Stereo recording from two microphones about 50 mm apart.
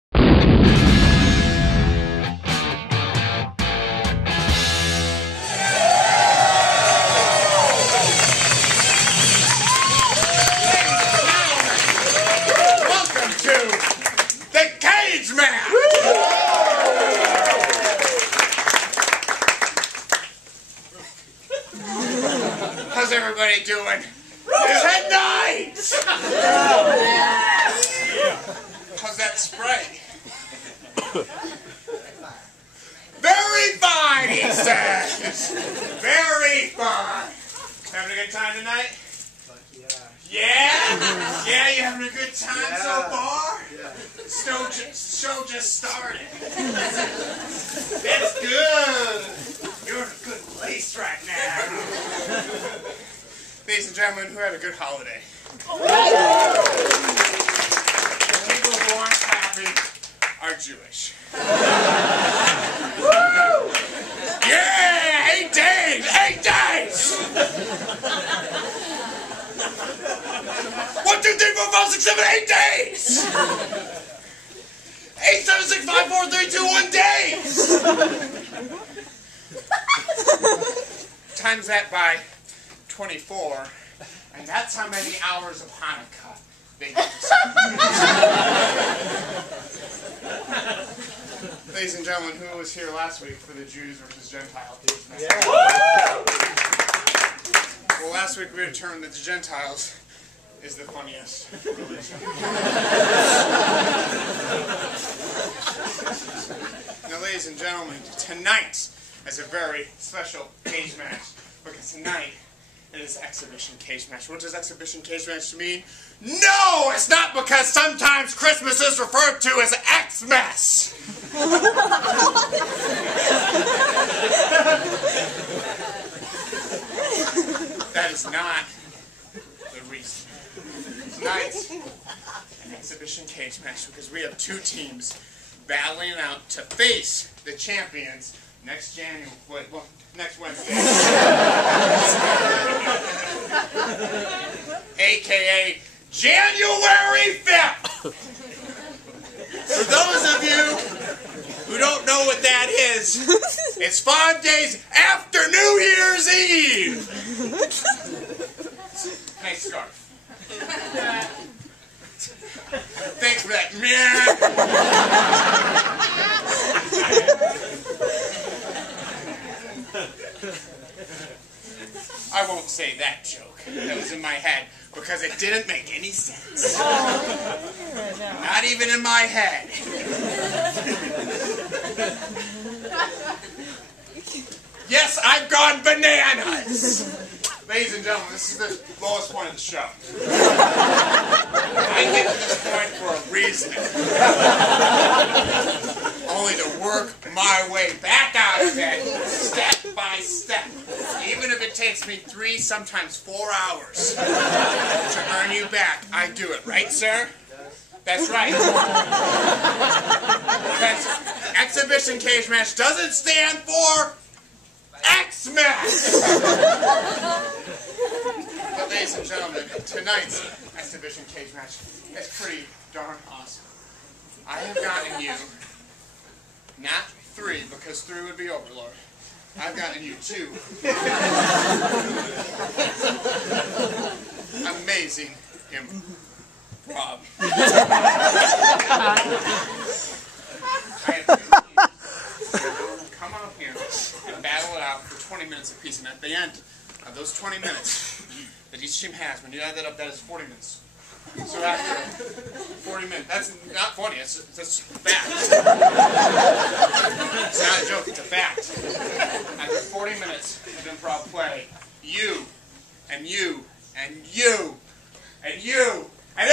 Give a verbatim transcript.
How's everybody doing? Tonight! How's that spray? Very fine, he says. Very fine. Having a good time tonight? Yeah? Yeah, you having a good time yeah. so far? Yeah. Show just, show just started. That's good. You're in a good place right now. Ladies and gentlemen, who had a good holiday? The people who aren't happy are Jewish. Yeah! Eight days! Eight days! One, two, three, four, five, six, seven, eight days! Eight, seven, six, five, four, three, two, one days! Times that by twenty-four, and that's how many hours of Hanukkah they use. Ladies and gentlemen, who was here last week for the Jews versus Gentile case? Yeah. Well, last week we determined that the Gentiles is the funniest religion. Now, ladies and gentlemen, tonight is a very special cage match, because tonight it is exhibition cage match. What does exhibition cage match mean? No, it's not, because sometimes Christmas is referred to as Xmas. That is not the reason. Tonight's an exhibition cage match because we have two teams battling out to face the champions next January. Wait, well, next Wednesday. A K A January fifth. For those of you who don't know what that is, it's five days after New Year's Eve. Nice scarf. Thanks for that, man. I won't say that joke. That was in my head because it didn't make any sense. Oh, no. Not even in my head. Yes, I've gone bananas. Ladies and gentlemen, this is the lowest point of the show. I get to this point for a reason. Only to work my way back out of it, step by step. Even if it takes me three, sometimes four hours to earn you back, I do it. Right, sir? That's right. Because exhibition cage match doesn't stand for Xmas! But ladies and gentlemen, tonight's exhibition cage match is pretty darn awesome. I have gotten you, not three, because three would be Overlord. I've gotten you two amazing improv. I have come on up here and battle it out for twenty minutes apiece, and at the end of those twenty minutes that each team has, when you add that up, that is forty minutes. So after forty minutes, that's not funny, it's, it's a fact. It's not a joke, it's a fact. After forty minutes of improv play, you, and you, and you, and you,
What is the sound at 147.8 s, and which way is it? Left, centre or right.
Cough, centre.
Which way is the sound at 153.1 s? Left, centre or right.
Right.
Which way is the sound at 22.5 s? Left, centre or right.
Right.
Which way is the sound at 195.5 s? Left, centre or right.
Right.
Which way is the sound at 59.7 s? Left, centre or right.
Centre.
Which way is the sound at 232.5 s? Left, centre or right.
Right.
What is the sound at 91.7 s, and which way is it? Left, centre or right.
A man's voice, centre.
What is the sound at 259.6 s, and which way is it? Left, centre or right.
Speech, right.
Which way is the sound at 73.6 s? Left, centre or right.
Right.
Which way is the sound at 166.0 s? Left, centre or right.
Right.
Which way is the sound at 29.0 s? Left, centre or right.
Centre.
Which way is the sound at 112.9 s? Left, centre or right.
Centre.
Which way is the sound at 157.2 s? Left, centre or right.
Right.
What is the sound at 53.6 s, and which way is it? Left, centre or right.
Speech, centre.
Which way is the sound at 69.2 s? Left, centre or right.
Right.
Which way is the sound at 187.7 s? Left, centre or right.
Centre.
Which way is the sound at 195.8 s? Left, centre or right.
Right.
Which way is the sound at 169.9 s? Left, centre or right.
Right.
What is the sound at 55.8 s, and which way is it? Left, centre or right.
Speech, right.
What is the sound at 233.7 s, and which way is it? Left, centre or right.
Speech, right.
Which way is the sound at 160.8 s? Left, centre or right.
Right.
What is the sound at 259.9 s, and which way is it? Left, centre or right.
A man's voice, centre.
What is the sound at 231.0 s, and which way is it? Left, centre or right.
A man's voice, right.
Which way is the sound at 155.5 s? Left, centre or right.
Centre.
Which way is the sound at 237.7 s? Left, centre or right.
Right.